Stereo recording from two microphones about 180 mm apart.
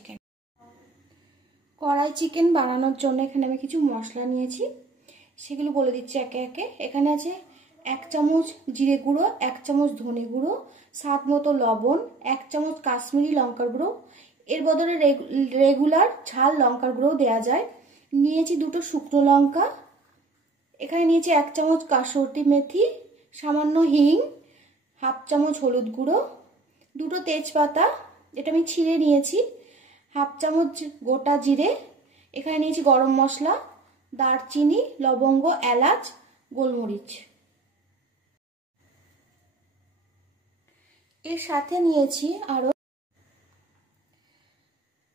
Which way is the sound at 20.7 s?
40° right (ahead or behind).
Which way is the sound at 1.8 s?
25° right (ahead or behind).